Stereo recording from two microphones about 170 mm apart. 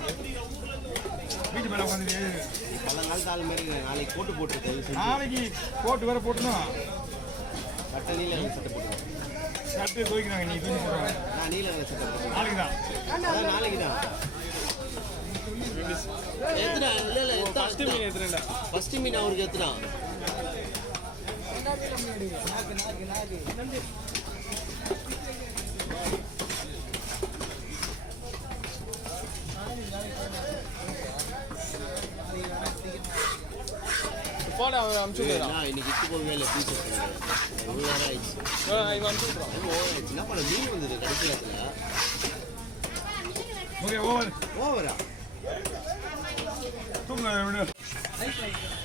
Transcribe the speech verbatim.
வீட்டு மேலே உட்காந்து பல நாள் தாள் மாதிரி நாளைக்கு போட்டு போட்டு நாளைக்கு போட்டு வேற போட்டுனா சட்டை நீல சட்டை போட்டு சட்டை துவைக்கிறாங்க நீ தூக்கி போடுறாங்க நான் நீல சட்டை போட்டு நாளைக்கு தான் நாளைக்கு தான் எத்தனை இல்லை இல்லை ஃபஸ்ட்டு மீன் எத்தனைடா ஃபஸ்ட்டு மீன் அவருக்கு எத்தனை போட அமுச்சு இன்னைக்கு இட்டு போகவே இல்லை பீஸ் ஒரு நேரம் ஆயிடுச்சு இவன் அமுச்சு விட்றான் ஓவராயிடுச்சு என்ன பண்ண மீன் வந்தது கடைசி ஓகே ஓவர் ஓவரா தூங்க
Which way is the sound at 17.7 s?
40° left (ahead or behind).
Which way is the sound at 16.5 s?
50° left (ahead or behind).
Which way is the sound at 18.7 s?
50° left (ahead or behind).